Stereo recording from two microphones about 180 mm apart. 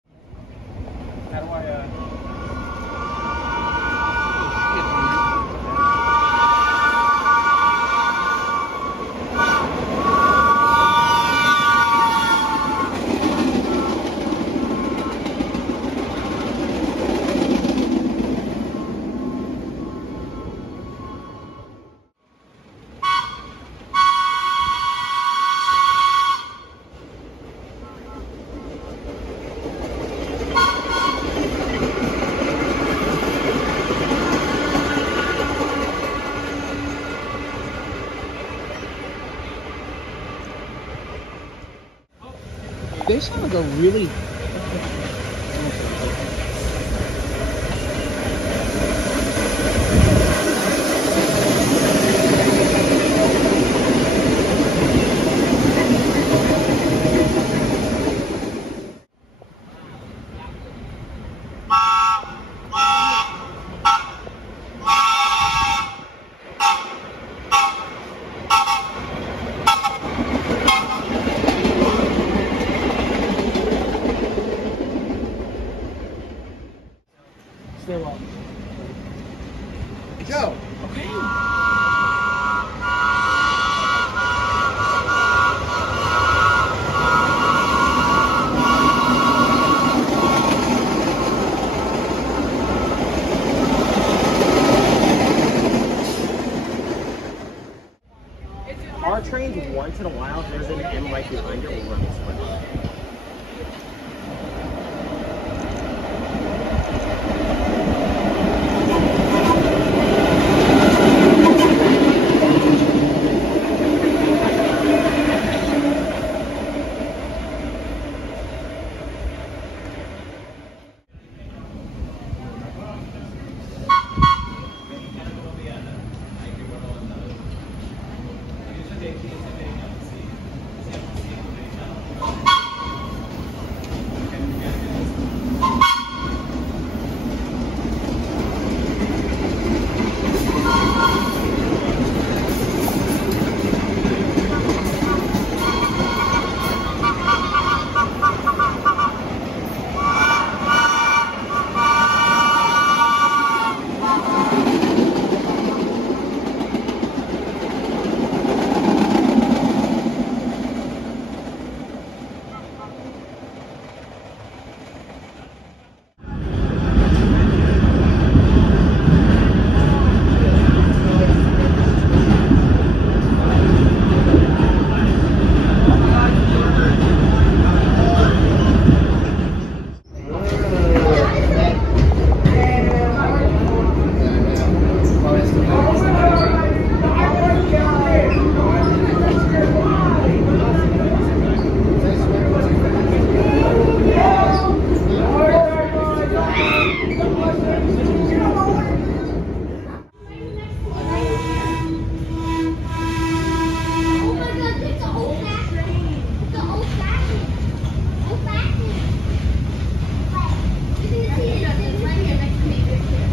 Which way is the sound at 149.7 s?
Centre (ahead or behind).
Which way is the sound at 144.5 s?
Centre (ahead or behind).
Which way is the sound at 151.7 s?
Centre (ahead or behind).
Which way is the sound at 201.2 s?
Centre (ahead or behind).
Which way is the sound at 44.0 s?
Centre (ahead or behind).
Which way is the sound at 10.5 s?
Centre (ahead or behind).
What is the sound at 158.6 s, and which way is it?
Vehicle, centre (ahead or behind).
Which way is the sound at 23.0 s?
Centre (ahead or behind).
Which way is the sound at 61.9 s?
15° right (ahead or behind).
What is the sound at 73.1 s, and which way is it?
Train, centre (ahead or behind).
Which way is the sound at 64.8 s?
Centre (ahead or behind).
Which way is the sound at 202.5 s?
Centre (ahead or behind).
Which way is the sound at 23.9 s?
Centre (ahead or behind).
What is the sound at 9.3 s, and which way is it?
Vehicle, centre (ahead or behind).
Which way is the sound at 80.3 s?
Centre (ahead or behind).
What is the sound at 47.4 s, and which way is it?
Train, centre (ahead or behind).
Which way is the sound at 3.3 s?
15° right (ahead or behind).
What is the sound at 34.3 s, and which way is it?
Train, centre (ahead or behind).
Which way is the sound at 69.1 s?
Centre (ahead or behind).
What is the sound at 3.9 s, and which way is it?
Music, centre (ahead or behind).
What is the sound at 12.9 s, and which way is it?
Train, centre (ahead or behind).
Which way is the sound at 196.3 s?
Centre (ahead or behind).